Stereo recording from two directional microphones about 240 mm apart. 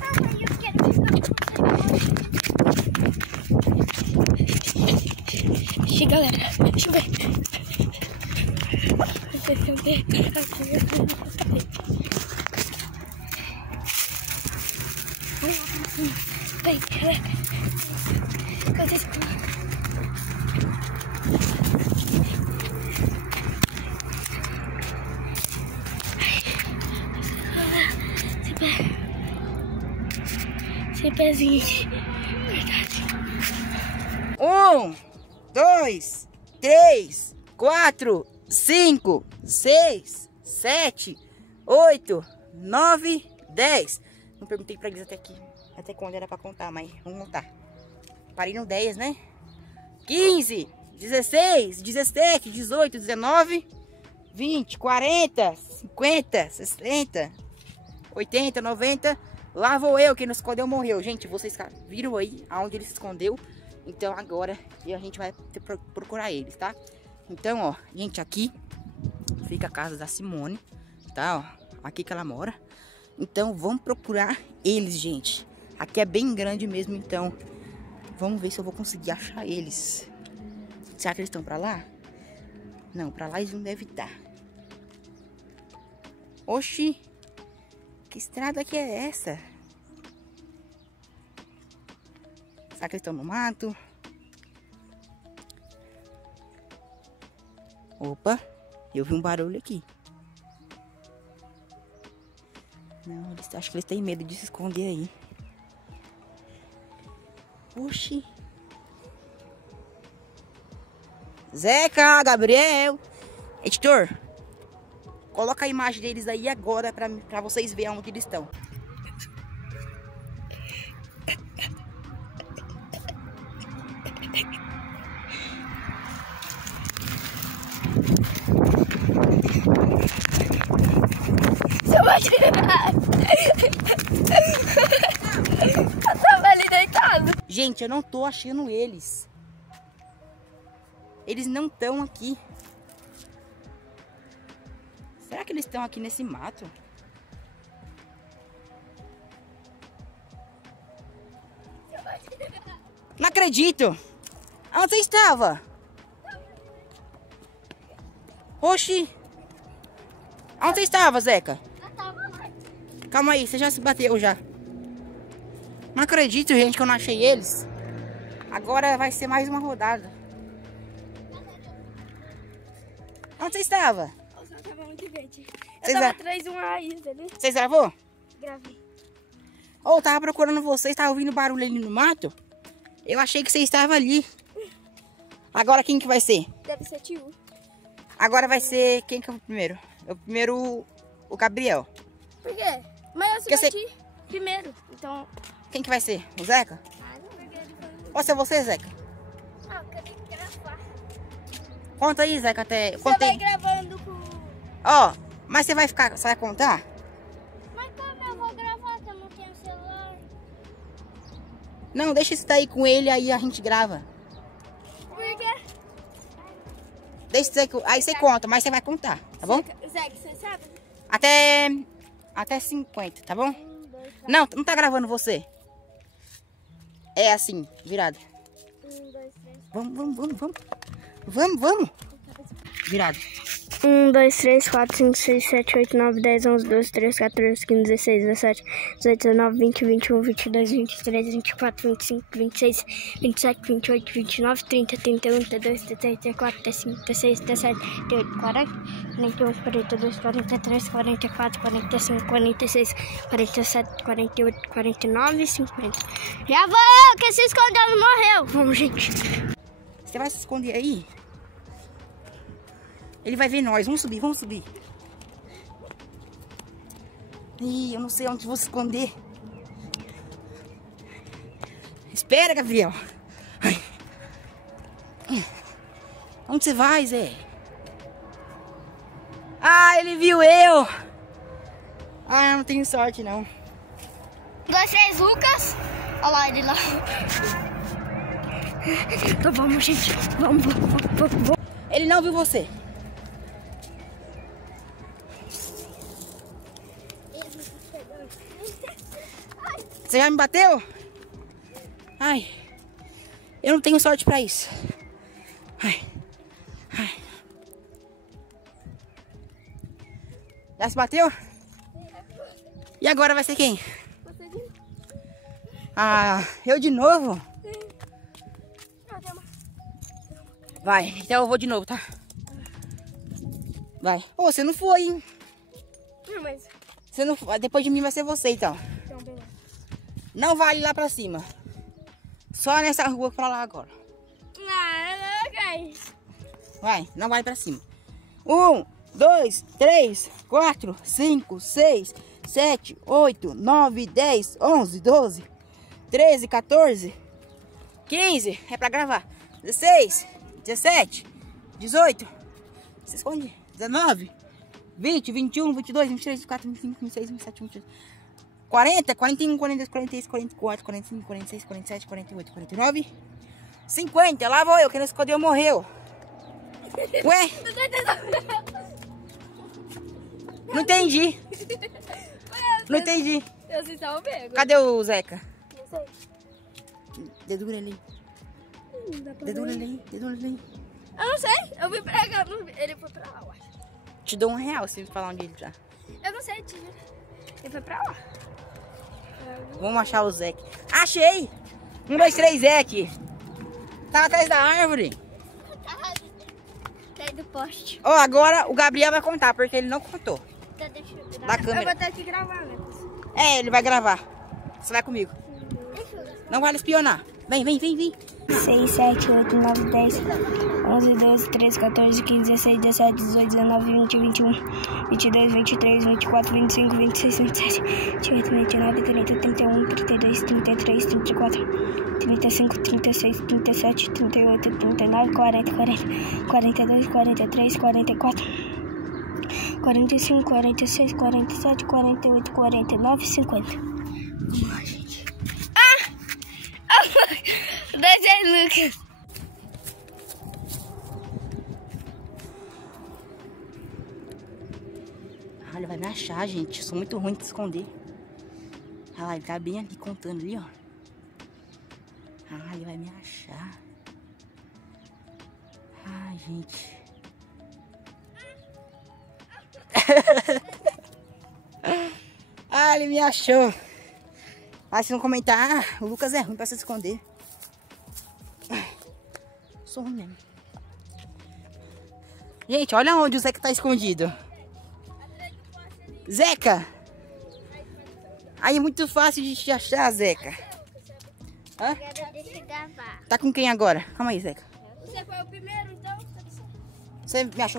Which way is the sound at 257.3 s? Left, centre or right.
Left.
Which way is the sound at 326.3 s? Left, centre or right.
Right.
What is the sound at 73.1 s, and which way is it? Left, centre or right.
Speech, centre.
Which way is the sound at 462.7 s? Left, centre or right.
Right.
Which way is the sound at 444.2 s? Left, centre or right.
Centre.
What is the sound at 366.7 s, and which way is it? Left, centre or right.
Vehicle, centre.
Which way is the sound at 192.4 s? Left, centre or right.
Centre.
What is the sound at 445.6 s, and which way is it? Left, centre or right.
Speech, centre.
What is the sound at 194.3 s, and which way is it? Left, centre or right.
A woman's voice, centre.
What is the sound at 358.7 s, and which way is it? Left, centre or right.
Speech, centre.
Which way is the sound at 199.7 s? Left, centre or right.
Centre.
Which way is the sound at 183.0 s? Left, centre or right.
Right.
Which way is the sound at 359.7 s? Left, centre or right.
Centre.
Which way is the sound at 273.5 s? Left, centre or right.
Right.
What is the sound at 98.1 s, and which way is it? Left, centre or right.
Speech, centre.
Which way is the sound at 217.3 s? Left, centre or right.
Centre.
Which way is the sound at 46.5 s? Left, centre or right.
Centre.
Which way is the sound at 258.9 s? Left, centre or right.
Left.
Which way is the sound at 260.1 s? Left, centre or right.
Centre.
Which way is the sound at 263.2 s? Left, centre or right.
Right.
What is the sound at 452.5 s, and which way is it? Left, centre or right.
Speech, centre.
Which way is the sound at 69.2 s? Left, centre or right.
Centre.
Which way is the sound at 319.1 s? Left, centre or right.
Centre.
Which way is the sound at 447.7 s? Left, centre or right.
Centre.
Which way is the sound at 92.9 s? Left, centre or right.
Centre.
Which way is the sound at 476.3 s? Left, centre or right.
Right.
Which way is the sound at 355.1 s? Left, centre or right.
Right.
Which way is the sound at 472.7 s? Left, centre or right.
Centre.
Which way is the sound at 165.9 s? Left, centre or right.
Right.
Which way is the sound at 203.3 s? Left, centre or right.
Left.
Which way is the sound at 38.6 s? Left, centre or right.
Left.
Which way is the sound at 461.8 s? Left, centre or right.
Right.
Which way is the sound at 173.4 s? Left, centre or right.
Centre.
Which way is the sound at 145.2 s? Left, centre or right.
Centre.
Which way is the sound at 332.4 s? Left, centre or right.
Centre.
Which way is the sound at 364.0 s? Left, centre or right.
Centre.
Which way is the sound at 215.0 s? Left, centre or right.
Centre.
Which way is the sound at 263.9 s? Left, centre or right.
Centre.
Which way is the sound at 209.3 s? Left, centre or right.
Right.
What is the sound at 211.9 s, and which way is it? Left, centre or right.
Speech, centre.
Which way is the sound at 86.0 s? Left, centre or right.
Centre.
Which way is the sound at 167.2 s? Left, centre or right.
Centre.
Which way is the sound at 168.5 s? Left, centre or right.
Centre.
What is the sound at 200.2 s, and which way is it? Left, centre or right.
Music, centre.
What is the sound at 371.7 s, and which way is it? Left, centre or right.
Speech, centre.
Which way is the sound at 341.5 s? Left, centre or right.
Right.